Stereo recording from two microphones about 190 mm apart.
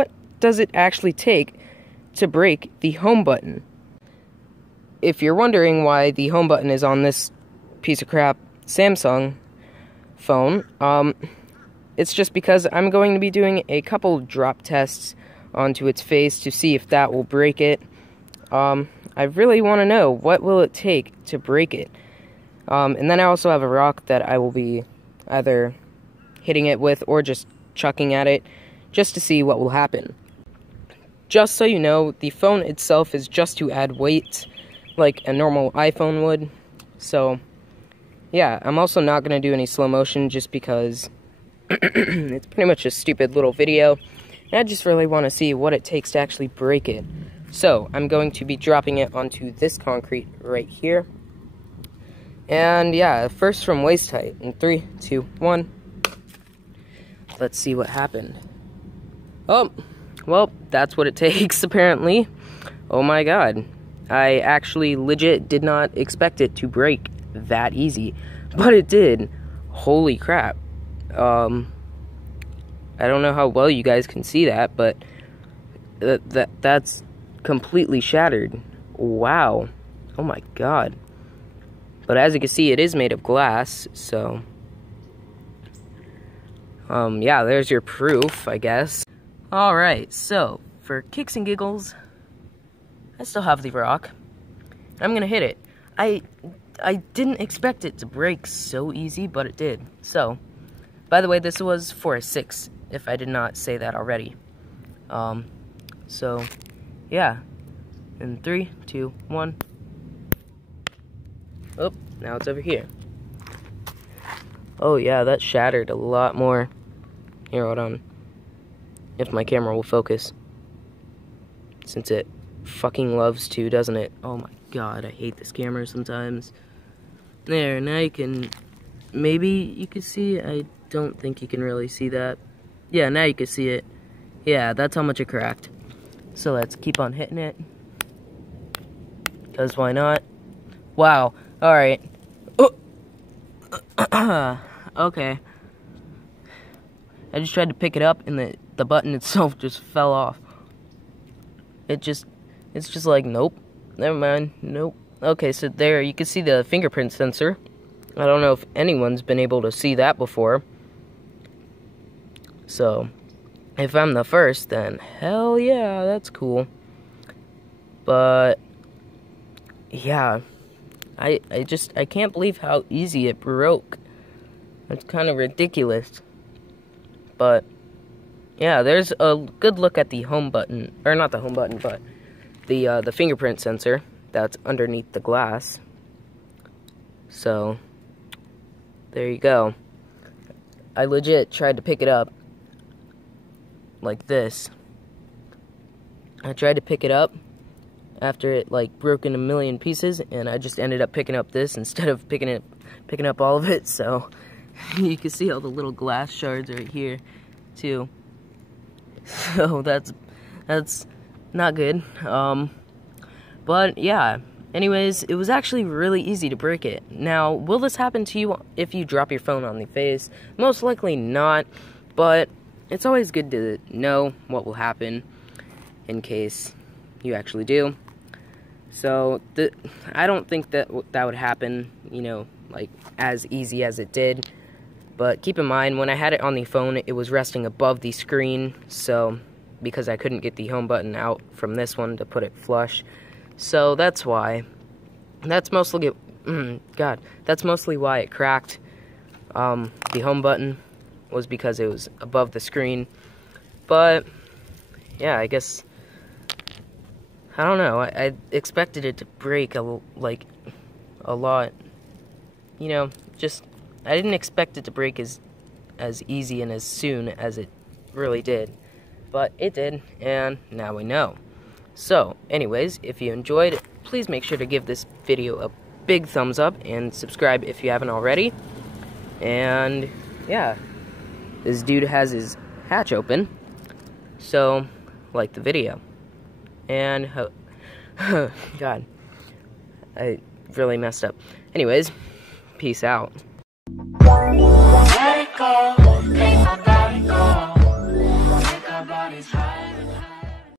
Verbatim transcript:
What does it actually take to break the home button? If you're wondering why the home button is on this piece of crap Samsung phone, um, it's just because I'm going to be doing a couple drop tests onto its face to see if that will break it. Um, I really want to know, what will it take to break it? Um, and then I also have a rock that I will be either hitting it with or just chucking at it, just to see what will happen. Just so you know, the phone itself is just to add weight, like a normal iPhone would. So, yeah, I'm also not going to do any slow motion just because it's pretty much a stupid little video. And I just really want to see what it takes to actually break it. So, I'm going to be dropping it onto this concrete right here. And yeah, first from waist height. In three, two, one. Let's see what happened. Oh, well, that's what it takes, apparently. Oh my god. I actually legit did not expect it to break that easy. But it did. Holy crap. Um, I don't know how well you guys can see that, but that, that that's completely shattered. Wow. Oh my god. But as you can see, it is made of glass, so... Um, yeah, there's your proof, I guess. Alright, so, for kicks and giggles, I still have the rock. I'm gonna hit it. I, I didn't expect it to break so easy, but it did. So, by the way, this was for a six, if I did not say that already. Um, so, yeah. In three, two, one. Oh, now it's over here. Oh yeah, that shattered a lot more. Here, hold on. If my camera will focus. Since it fucking loves to, doesn't it? Oh my god, I hate this camera sometimes. There, now you can... Maybe you can see, I don't think you can really see that. Yeah, now you can see it. Yeah, that's how much it cracked. So let's keep on hitting it. Because why not? Wow, alright. Oh. Okay. I just tried to pick it up and the, the button itself just fell off. It just, it's just like, nope. Never mind, nope. Okay, so there, you can see the fingerprint sensor. I don't know if anyone's been able to see that before. So, if I'm the first, then hell yeah, that's cool. But yeah, I I just I can't believe how easy it broke. It's kind of ridiculous. But yeah, there's a good look at the home button, or not the home button, but the uh, the fingerprint sensor that's underneath the glass. So there you go. I legit tried to pick it up like this. I tried to pick it up after it like broke in a million pieces, and I just ended up picking up this instead of picking it picking up all of it. So you can see all the little glass shards right here too. So that's that's not good. Um, but yeah. Anyways, it was actually really easy to break it. Now, will this happen to you if you drop your phone on the face? Most likely not, but it's always good to know what will happen in case you actually do. So, the, I don't think that that would happen, you know, like, as easy as it did. But keep in mind, when I had it on the phone, it was resting above the screen, so, because I couldn't get the home button out from this one to put it flush. So that's why. That's mostly mm, God. That's mostly why it cracked. Um, the home button was because it was above the screen. But yeah, I guess I don't know. I, I expected it to break a like a lot. You know, just I didn't expect it to break as as easy and as soon as it really did. But it did, and now we know. So, anyways, if you enjoyed it, please make sure to give this video a big thumbs up and subscribe if you haven't already. And, yeah, this dude has his hatch open, so, like the video. And, oh, God, I really messed up. Anyways, peace out. Let it go, let my body go, let our bodies high.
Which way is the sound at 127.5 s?
Centre (ahead or behind).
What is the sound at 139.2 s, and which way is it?
Speech, 5° left (ahead or behind).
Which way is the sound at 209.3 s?
Centre (ahead or behind).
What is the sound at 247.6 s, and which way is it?
Speech, 10° left (ahead or behind).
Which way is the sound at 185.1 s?
10° left (ahead or behind).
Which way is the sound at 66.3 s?
5° left (ahead or behind).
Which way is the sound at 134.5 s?
Centre (ahead or behind).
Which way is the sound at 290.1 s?
10° right (ahead or behind).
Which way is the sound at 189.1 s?
Centre (ahead or behind).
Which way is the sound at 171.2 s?
25° left (ahead or behind).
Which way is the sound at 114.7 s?
10° left (ahead or behind).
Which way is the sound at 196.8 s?
30° left (ahead or behind).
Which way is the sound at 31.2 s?
Centre (ahead or behind).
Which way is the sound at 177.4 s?
Centre (ahead or behind).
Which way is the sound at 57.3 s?
Centre (ahead or behind).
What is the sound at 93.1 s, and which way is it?
A man's voice, centre (ahead or behind).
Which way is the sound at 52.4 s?
5° right (ahead or behind).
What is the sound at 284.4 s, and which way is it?
A man's voice, centre (ahead or behind).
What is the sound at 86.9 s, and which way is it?
Speech, 5° left (ahead or behind).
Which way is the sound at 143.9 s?
Centre (ahead or behind).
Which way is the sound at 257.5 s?
5° right (ahead or behind).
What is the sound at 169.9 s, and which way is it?
Speech, 10° left (ahead or behind).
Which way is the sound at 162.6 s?
5° right (ahead or behind).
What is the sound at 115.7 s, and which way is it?
Speech, centre (ahead or behind).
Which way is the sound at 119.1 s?
Centre (ahead or behind).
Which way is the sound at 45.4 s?
5° right (ahead or behind).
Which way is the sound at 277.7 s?
Centre (ahead or behind).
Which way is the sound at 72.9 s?
Centre (ahead or behind).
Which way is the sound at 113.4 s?
20° right (ahead or behind).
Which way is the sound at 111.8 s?
10° left (ahead or behind).